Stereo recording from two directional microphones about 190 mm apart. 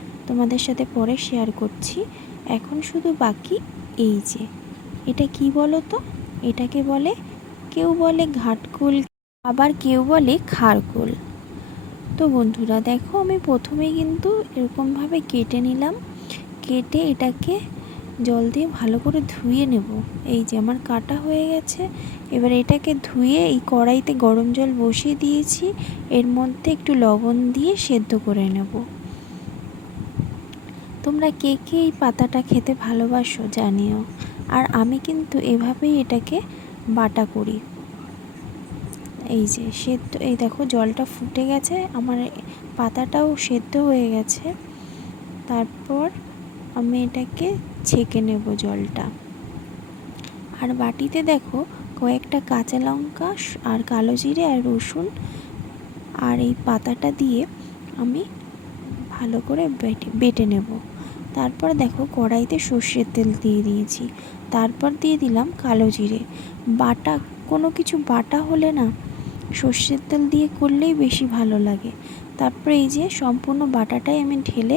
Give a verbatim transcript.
তোমাদের সাথে পরে শেয়ার করছি। এখন শুধু বাকি এই যে এটা কি বলো তো, এটাকে বলে কেউ বলে ঘাটকুল, আবার কেউ বলে খারকুল। তো বন্ধুরা দেখো আমি প্রথমে কিন্তু এরকমভাবে কেটে নিলাম, কেটে এটাকে জল দিয়ে ভালো করে ধুয়ে নেব। এই যে আমার কাটা হয়ে গেছে। এবার এটাকে ধুয়ে এই কড়াইতে গরম জল বসিয়ে দিয়েছি, এর মধ্যে একটু লবণ দিয়ে সেদ্ধ করে নেব। তোমরা কে কে এই পাতাটা খেতে ভালোবাসো জানিও। আর আমি কিন্তু এভাবেই এটাকে বাটা করি। এই যে সেদ্ধ, এই দেখো জলটা ফুটে গেছে, আমার পাতাটাও সেদ্ধ হয়ে গেছে। তারপর আমি এটাকে ছেঁকে নেব জলটা। আর বাটিতে দেখো কয়েকটা কাঁচা লঙ্কা আর কালো জিরে আর রসুন আর এই পাতাটা দিয়ে আমি ভালো করে বেটে বেটে নেব। তারপর দেখো কড়াইতে সর্ষের তেল দিয়ে দিয়েছি, তারপর দিয়ে দিলাম কালো জিরে। বাটা কোনো কিছু বাটা হলে না সর্ষের তেল দিয়ে করলেই বেশি ভালো লাগে। তারপরে এই যে সম্পূর্ণ বাটাটাই আমি ঢেলে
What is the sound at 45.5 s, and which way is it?
Speech, 40° left (ahead or behind).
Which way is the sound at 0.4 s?
40° left (ahead or behind).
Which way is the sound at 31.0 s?
45° left (ahead or behind).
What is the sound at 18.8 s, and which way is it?
Speech, 40° left (ahead or behind).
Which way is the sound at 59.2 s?
45° left (ahead or behind).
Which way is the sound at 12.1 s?
40° left (ahead or behind).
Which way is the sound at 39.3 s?
40° left (ahead or behind).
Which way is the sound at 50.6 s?
40° left (ahead or behind).